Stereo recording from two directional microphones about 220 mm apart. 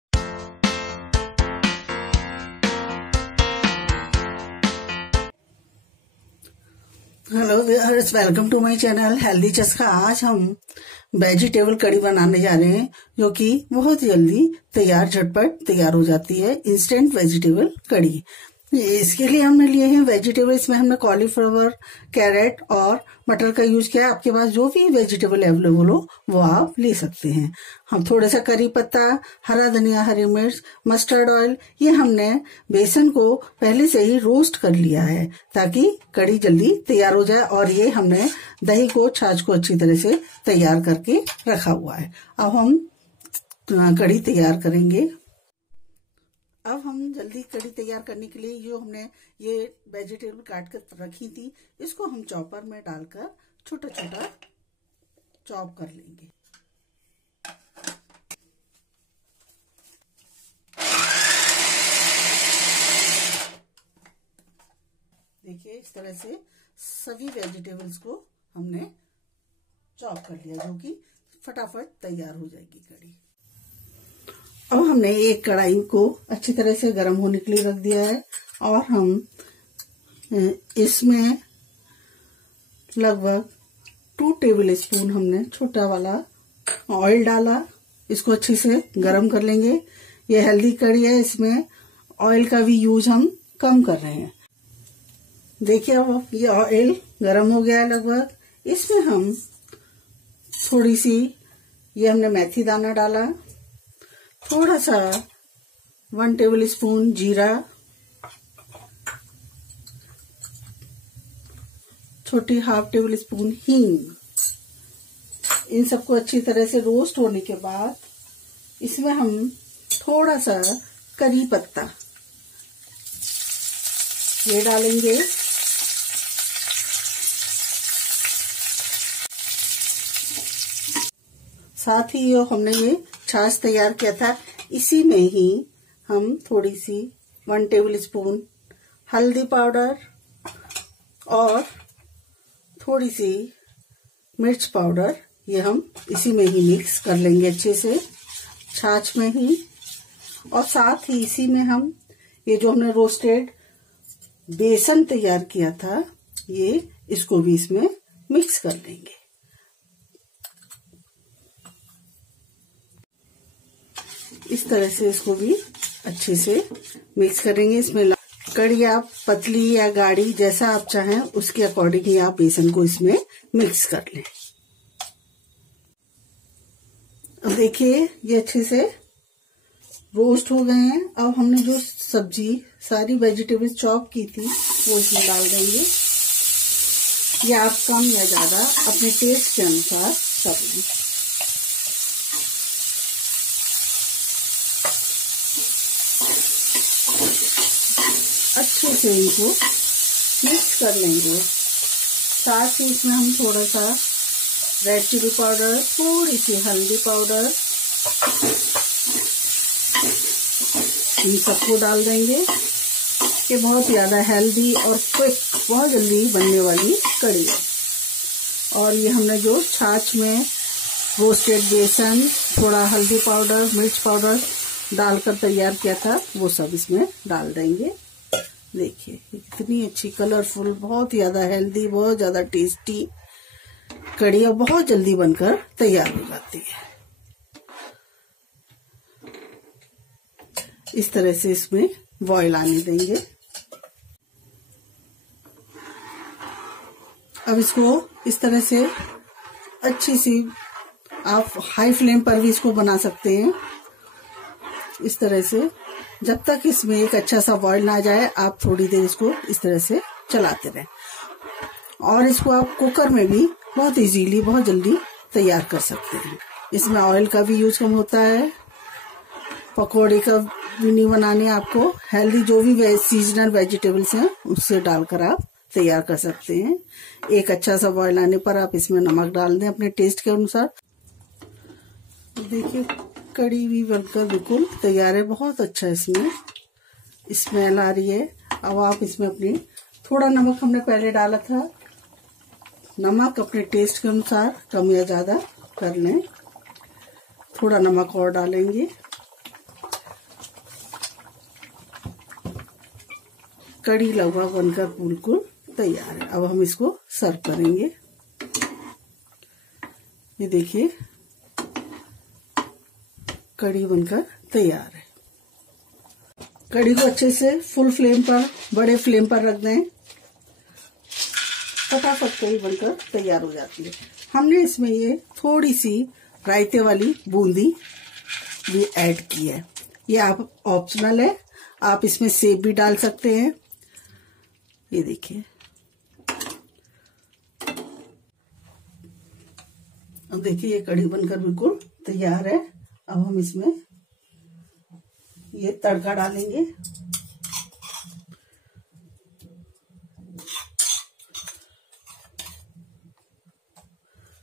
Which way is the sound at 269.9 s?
50° left (ahead or behind).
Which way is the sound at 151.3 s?
40° left (ahead or behind).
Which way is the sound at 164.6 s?
40° left (ahead or behind).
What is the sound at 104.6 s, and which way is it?
Speech, 50° left (ahead or behind).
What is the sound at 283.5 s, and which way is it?
Speech, 45° left (ahead or behind).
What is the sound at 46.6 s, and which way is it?
Speech, 45° left (ahead or behind).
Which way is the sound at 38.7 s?
45° left (ahead or behind).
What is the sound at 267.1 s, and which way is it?
Speech, 45° left (ahead or behind).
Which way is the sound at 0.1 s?
Centre (ahead or behind).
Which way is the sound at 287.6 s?
45° left (ahead or behind).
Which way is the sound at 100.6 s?
45° left (ahead or behind).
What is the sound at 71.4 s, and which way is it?
Speech, 45° left (ahead or behind).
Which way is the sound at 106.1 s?
45° left (ahead or behind).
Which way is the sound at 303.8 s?
45° left (ahead or behind).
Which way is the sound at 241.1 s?
45° left (ahead or behind).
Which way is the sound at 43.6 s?
50° left (ahead or behind).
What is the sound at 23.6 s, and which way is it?
Speech, 45° left (ahead or behind).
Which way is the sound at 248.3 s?
40° left (ahead or behind).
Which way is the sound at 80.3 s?
45° left (ahead or behind).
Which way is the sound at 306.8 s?
45° left (ahead or behind).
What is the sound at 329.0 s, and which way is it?
Speech, 45° left (ahead or behind).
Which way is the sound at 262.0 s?
45° left (ahead or behind).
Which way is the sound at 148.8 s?
40° left (ahead or behind).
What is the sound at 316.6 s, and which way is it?
Speech, 45° left (ahead or behind).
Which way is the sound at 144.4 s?
40° left (ahead or behind).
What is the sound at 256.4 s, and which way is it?
Speech, 40° left (ahead or behind).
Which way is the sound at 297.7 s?
45° left (ahead or behind).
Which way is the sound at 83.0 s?
40° left (ahead or behind).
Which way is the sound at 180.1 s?
40° left (ahead or behind).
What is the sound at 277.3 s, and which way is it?
Speech, 45° left (ahead or behind).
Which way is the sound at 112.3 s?
45° left (ahead or behind).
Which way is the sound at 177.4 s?
45° left (ahead or behind).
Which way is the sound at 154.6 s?
25° left (ahead or behind).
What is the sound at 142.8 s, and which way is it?
Speech, 45° left (ahead or behind).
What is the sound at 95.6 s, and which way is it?
Speech, 45° left (ahead or behind).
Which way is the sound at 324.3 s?
45° left (ahead or behind).